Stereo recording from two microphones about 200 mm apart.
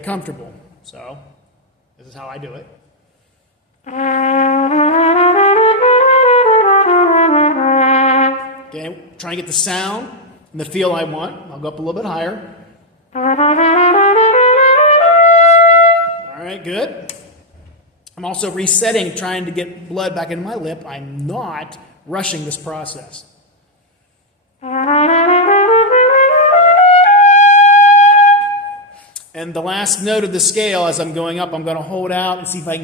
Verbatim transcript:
comfortable. So this is how I do it. Okay, try and get the sound and the feel I want. I'll go up a little bit higher. All right, good. I'm also resetting, trying to get blood back into my lip. I'm not rushing this process. And the last note of the scale, as I'm going up, I'm going to hold out and see if I can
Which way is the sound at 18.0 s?
Centre (ahead or behind).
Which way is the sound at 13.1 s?
35° left (ahead or behind).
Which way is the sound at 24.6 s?
35° left (ahead or behind).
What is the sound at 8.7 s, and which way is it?
A man's voice, 5° left (ahead or behind).